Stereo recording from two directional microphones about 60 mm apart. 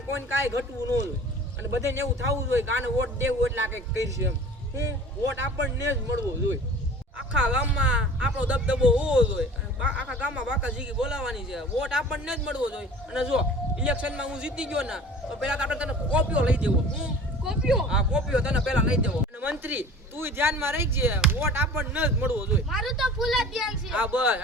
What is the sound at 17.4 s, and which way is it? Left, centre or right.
Speech, centre.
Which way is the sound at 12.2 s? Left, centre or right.
Centre.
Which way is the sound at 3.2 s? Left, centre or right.
Right.